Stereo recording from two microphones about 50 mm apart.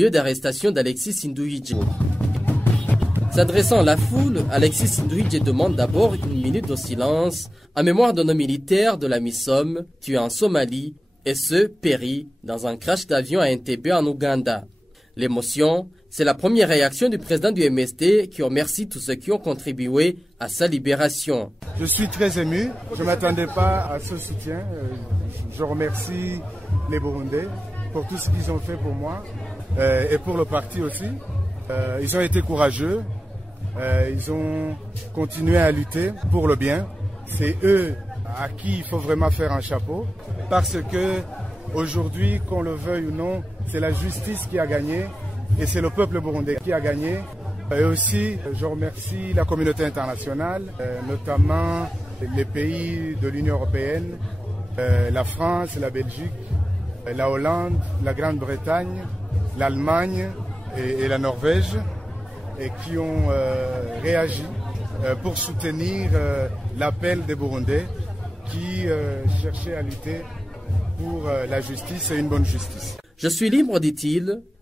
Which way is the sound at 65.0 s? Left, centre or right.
Centre.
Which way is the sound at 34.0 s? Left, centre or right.
Right.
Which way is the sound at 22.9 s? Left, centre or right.
Right.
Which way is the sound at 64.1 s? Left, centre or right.
Right.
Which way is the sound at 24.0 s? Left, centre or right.
Right.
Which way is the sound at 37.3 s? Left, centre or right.
Right.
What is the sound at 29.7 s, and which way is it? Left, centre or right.
Speech, right.